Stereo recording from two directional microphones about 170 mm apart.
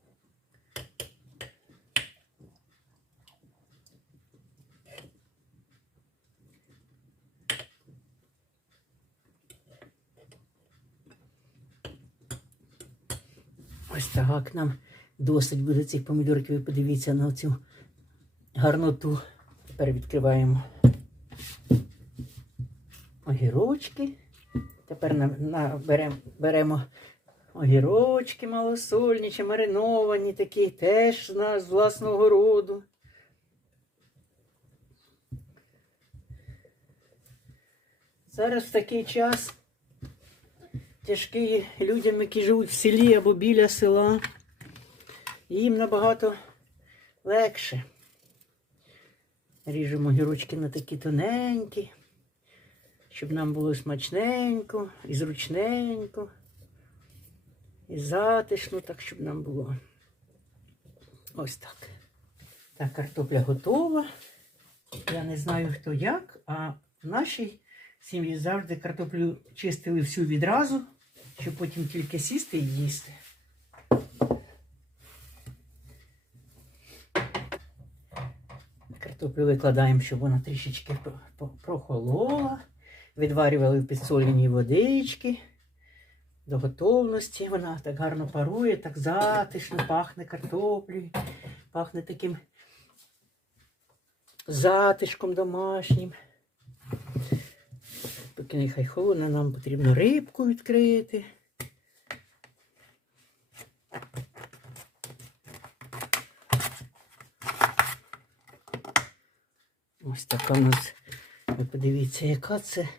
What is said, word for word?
Ось так нам досить буде цих помідорків. Ви подивіться на цю гарноту. Тепер відкриваємо огірочки. Тепер на, на, беремо, беремо огірочки малосольні чи мариновані, такі теж з власного роду. Зараз в такий час тяжкий людям, які живуть в селі або біля села, їм набагато легше. Ріжемо огірочки на такі тоненькі, щоб нам було смачненько, і зручненько, і затишно, так, щоб нам було. Ось так. Так, картопля готова. Я не знаю, хто як, а в нашій сім'ї завжди картоплю чистили всю відразу, щоб потім тільки сісти і їсти. Картоплю викладаємо, щоб вона трішечки прохолола. Відварювали в підсоленій водички до готовності. Вона так гарно парує, так затишно пахне картоплею, пахне таким затишком домашнім. Поки нехай холодно, нам потрібно рибку відкрити. Ось така у нас, ви подивіться, яка це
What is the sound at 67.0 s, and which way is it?
Speech, 15° left (ahead or behind).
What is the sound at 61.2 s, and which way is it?
Speech, 15° left (ahead or behind).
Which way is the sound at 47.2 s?
10° left (ahead or behind).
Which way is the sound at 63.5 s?
20° left (ahead or behind).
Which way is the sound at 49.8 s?
5° left (ahead or behind).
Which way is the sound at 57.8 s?
10° left (ahead or behind).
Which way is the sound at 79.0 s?
20° left (ahead or behind).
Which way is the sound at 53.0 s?
5° left (ahead or behind).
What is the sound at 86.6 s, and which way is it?
Speech, 25° left (ahead or behind).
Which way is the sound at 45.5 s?
30° left (ahead or behind).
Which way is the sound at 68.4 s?
10° left (ahead or behind).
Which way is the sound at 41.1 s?
15° left (ahead or behind).